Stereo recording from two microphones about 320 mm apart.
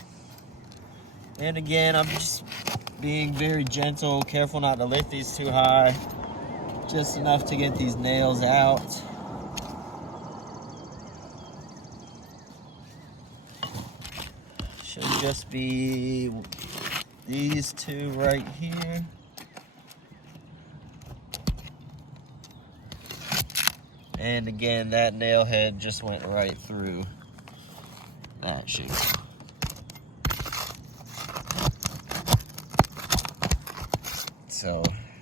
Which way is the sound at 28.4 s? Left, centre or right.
Right.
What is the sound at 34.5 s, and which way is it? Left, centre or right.
Speech, right.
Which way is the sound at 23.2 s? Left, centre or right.
Centre.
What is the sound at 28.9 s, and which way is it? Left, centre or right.
Filing, centre.